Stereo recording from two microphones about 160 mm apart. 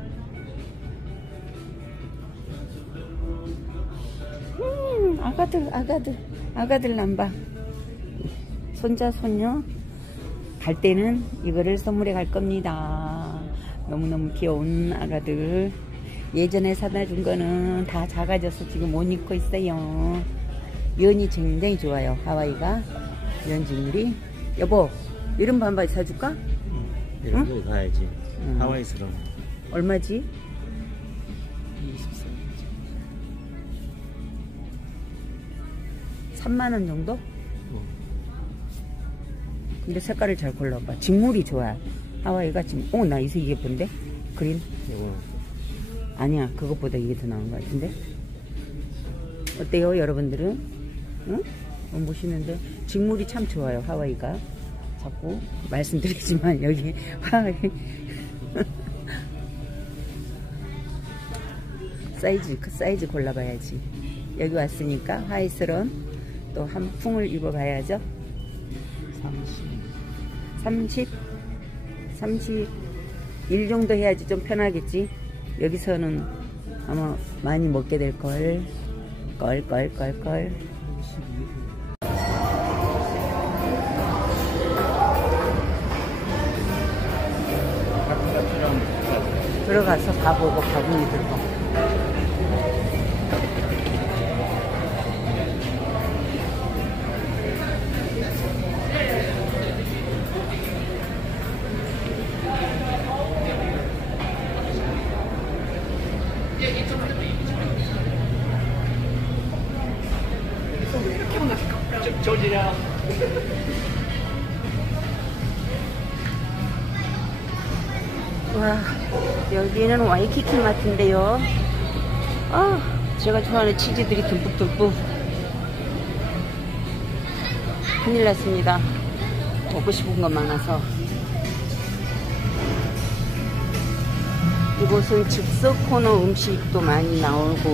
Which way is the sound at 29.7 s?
15° left (ahead or behind).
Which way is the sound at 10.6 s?
10° left (ahead or behind).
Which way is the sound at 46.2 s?
10° left (ahead or behind).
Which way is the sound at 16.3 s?
20° left (ahead or behind).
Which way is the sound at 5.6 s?
20° left (ahead or behind).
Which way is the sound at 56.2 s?
15° left (ahead or behind).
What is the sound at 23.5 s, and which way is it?
Speech, 20° left (ahead or behind).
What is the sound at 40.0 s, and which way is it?
Speech, 10° left (ahead or behind).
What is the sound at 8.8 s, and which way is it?
Speech, 15° left (ahead or behind).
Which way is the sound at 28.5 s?
85° left.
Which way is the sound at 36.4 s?
20° left (ahead or behind).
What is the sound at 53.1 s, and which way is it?
Speech, centre (ahead or behind).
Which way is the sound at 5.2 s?
5° left (ahead or behind).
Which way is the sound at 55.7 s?
Centre (ahead or behind).